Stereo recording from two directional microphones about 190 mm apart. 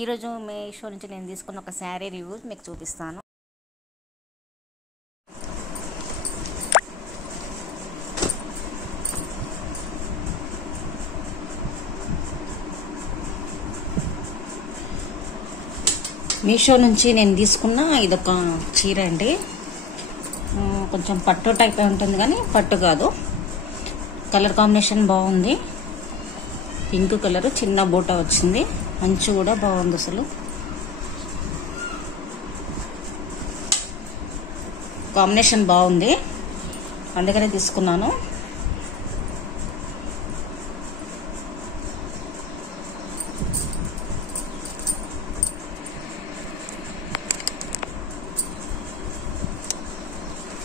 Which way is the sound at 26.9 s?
35° left (ahead or behind).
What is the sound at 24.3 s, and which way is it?
A woman's voice, 35° left (ahead or behind).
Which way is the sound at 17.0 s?
35° left (ahead or behind).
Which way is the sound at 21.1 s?
30° left (ahead or behind).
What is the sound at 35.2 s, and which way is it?
Speech, 40° left (ahead or behind).